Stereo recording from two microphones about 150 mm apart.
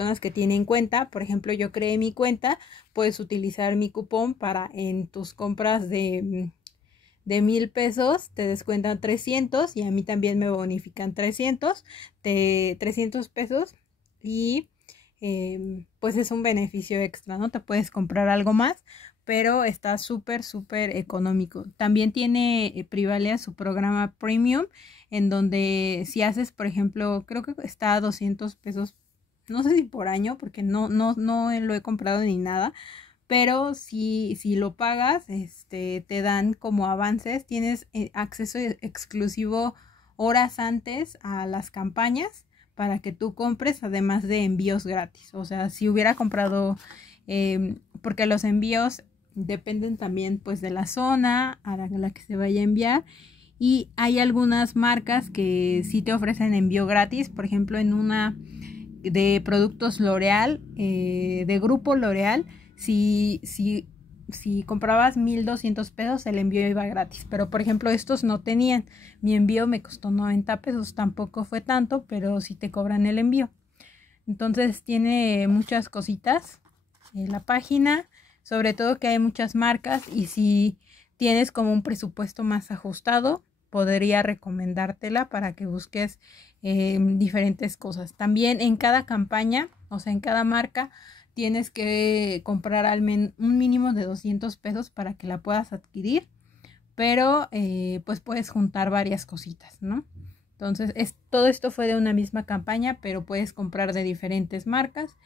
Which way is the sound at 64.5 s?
15° left (ahead or behind).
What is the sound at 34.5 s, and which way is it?
Speech, 30° left (ahead or behind).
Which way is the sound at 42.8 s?
30° left (ahead or behind).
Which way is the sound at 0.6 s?
35° left (ahead or behind).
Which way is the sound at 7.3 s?
30° left (ahead or behind).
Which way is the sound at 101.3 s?
10° left (ahead or behind).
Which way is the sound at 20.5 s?
30° left (ahead or behind).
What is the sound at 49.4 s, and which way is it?
Speech, 35° left (ahead or behind).